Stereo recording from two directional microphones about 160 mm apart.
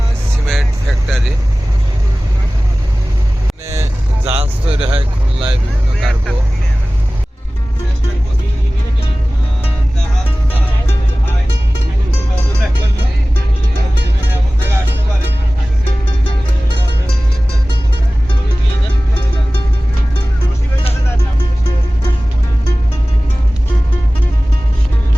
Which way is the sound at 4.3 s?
40° right (ahead or behind).